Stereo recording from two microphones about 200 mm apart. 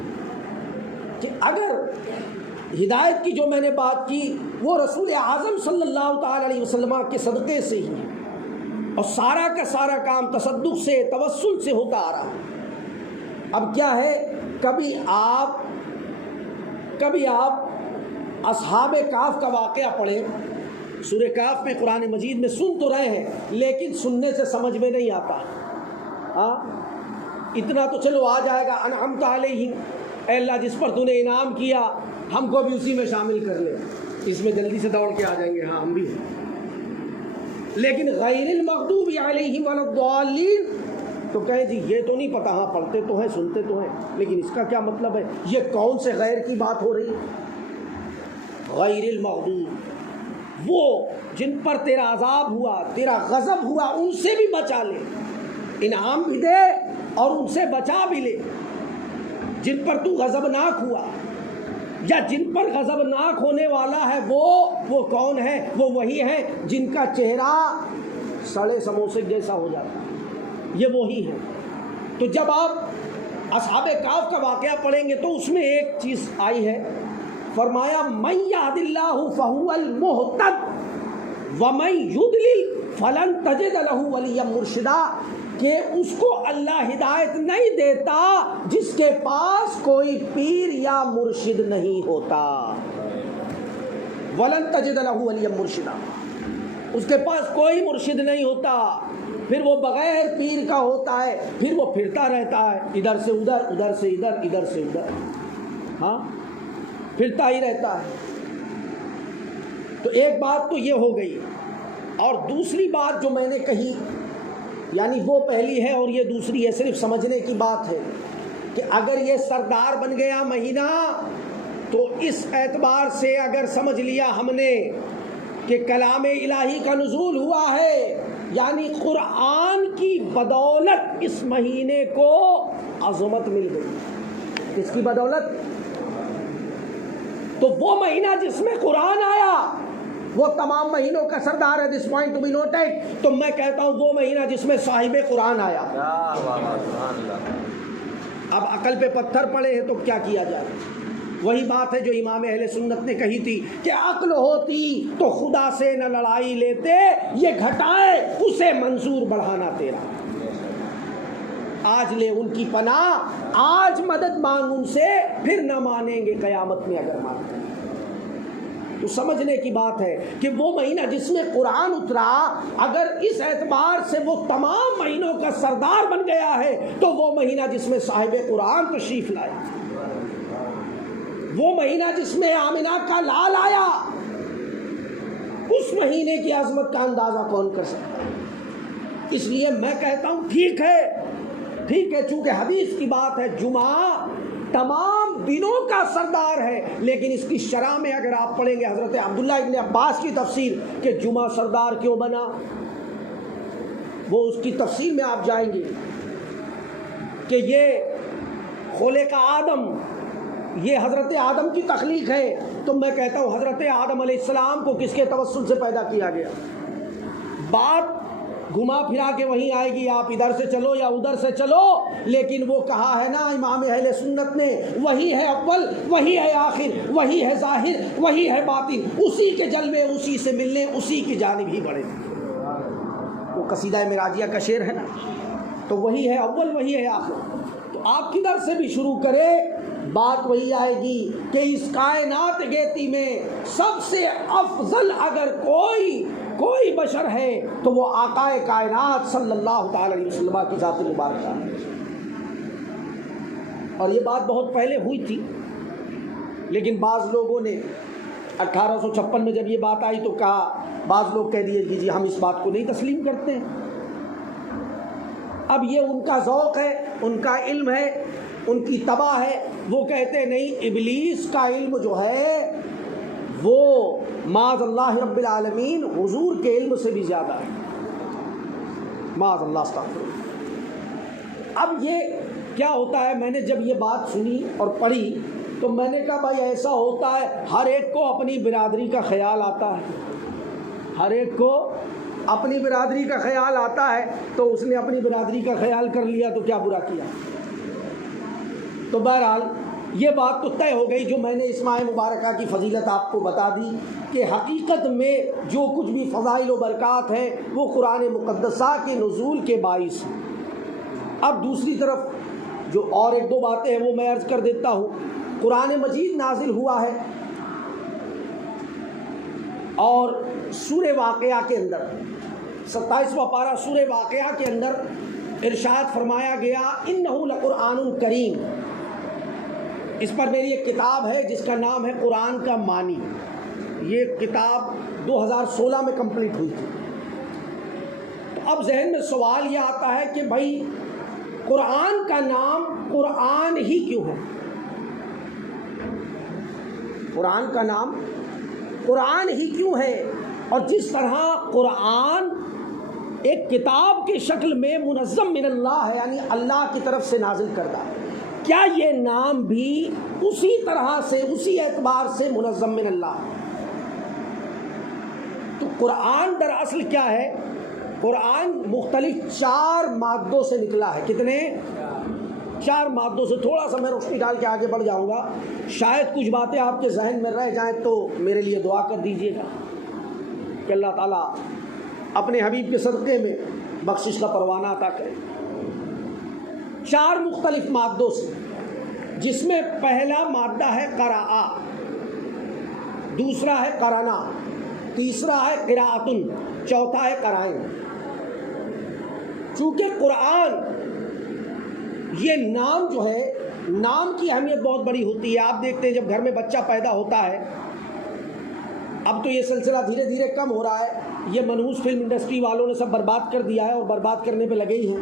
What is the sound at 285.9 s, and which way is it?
A man's voice, 25° left (ahead or behind).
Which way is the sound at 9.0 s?
30° left (ahead or behind).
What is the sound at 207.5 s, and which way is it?
A woman's voice, 30° left (ahead or behind).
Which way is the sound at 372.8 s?
40° left (ahead or behind).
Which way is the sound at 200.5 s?
35° left (ahead or behind).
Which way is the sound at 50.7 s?
40° left (ahead or behind).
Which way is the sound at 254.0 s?
25° left (ahead or behind).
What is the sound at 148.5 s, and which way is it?
A man's voice, 45° left (ahead or behind).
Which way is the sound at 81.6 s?
30° left (ahead or behind).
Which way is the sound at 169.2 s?
30° left (ahead or behind).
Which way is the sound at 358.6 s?
35° left (ahead or behind).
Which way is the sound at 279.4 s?
30° left (ahead or behind).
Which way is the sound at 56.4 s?
10° left (ahead or behind).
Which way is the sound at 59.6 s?
35° left (ahead or behind).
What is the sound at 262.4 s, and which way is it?
A man's voice, 30° left (ahead or behind).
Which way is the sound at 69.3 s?
30° left (ahead or behind).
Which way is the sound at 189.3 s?
25° left (ahead or behind).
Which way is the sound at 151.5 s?
40° left (ahead or behind).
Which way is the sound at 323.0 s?
25° left (ahead or behind).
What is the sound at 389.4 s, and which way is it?
A woman's voice, 25° left (ahead or behind).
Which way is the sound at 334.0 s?
45° left (ahead or behind).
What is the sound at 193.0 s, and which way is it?
A woman's voice, 35° left (ahead or behind).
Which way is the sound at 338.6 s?
30° left (ahead or behind).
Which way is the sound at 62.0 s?
40° left (ahead or behind).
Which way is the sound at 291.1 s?
40° left (ahead or behind).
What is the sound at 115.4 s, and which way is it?
A woman's voice, 25° left (ahead or behind).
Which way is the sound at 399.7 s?
30° left (ahead or behind).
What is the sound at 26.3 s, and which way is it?
A man's voice, 35° left (ahead or behind).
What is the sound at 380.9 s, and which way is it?
A woman's voice, 35° left (ahead or behind).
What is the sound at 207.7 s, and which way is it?
A woman's voice, 40° left (ahead or behind).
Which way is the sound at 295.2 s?
30° left (ahead or behind).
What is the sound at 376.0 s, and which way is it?
A man's voice, 35° left (ahead or behind).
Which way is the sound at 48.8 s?
30° left (ahead or behind).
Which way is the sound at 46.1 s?
15° left (ahead or behind).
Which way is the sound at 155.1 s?
35° left (ahead or behind).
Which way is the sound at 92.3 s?
30° left (ahead or behind).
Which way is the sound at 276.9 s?
25° left (ahead or behind).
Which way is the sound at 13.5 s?
20° left (ahead or behind).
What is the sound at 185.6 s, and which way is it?
A woman's voice, 35° left (ahead or behind).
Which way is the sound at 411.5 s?
35° left (ahead or behind).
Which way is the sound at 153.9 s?
25° left (ahead or behind).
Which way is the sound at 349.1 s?
15° left (ahead or behind).